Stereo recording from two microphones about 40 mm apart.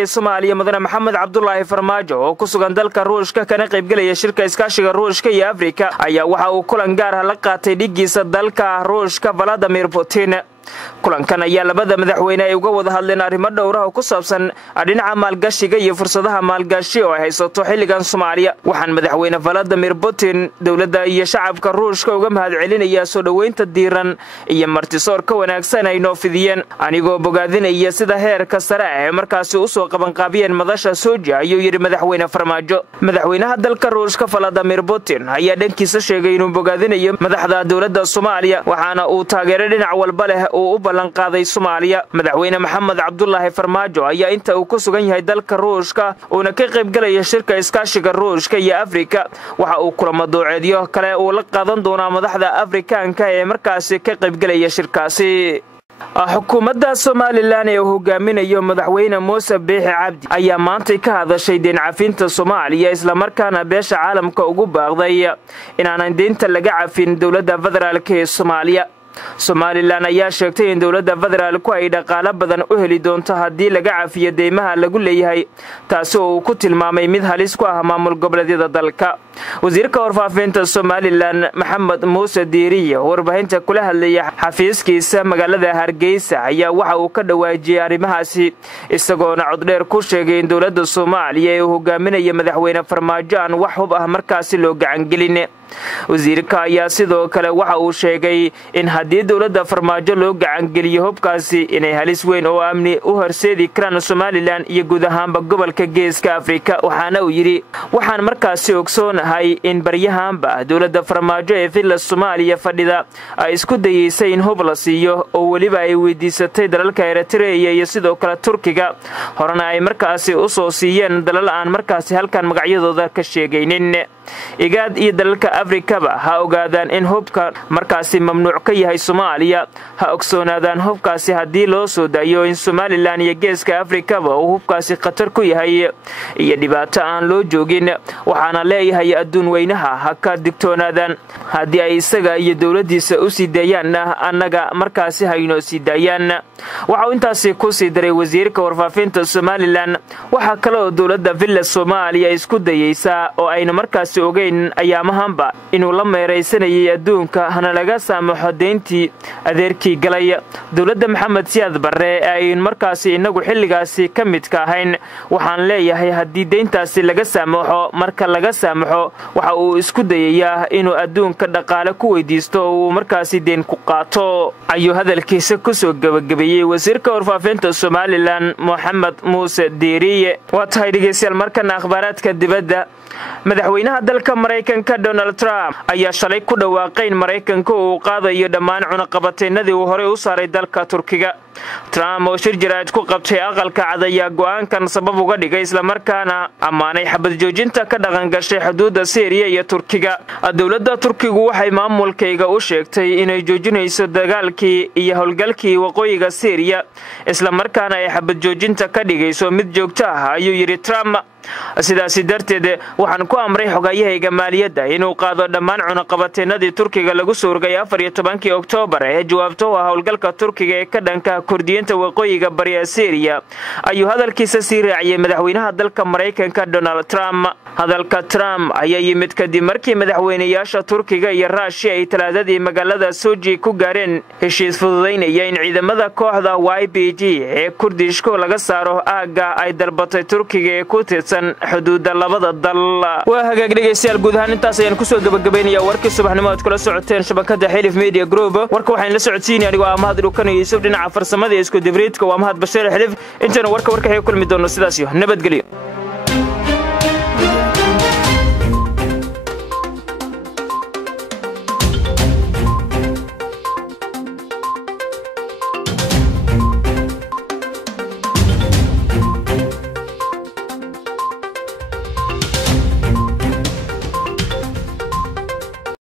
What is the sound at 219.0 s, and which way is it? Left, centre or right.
Speech, left.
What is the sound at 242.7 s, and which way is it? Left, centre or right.
Speech, left.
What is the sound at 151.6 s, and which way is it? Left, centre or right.
Speech, centre.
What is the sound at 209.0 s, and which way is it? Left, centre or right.
Speech, left.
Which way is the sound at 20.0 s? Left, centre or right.
Centre.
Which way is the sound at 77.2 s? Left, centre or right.
Centre.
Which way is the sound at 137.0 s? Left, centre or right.
Centre.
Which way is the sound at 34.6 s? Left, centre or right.
Right.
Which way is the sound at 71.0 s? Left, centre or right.
Centre.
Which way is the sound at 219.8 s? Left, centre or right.
Left.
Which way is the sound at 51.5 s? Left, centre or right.
Centre.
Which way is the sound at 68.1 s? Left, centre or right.
Centre.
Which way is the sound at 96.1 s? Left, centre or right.
Centre.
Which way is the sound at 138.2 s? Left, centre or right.
Centre.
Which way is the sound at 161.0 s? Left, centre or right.
Centre.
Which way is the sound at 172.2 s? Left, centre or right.
Right.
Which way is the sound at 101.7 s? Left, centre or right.
Centre.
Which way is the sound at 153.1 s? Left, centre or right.
Centre.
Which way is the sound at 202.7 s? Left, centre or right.
Centre.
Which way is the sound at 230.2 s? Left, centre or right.
Centre.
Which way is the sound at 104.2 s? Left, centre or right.
Centre.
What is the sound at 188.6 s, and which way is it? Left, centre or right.
A man's voice, centre.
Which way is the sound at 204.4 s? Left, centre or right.
Left.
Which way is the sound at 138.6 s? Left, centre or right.
Centre.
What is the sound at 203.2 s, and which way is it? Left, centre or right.
A man's voice, left.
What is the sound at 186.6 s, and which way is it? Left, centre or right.
Speech, left.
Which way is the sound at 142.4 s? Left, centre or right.
Centre.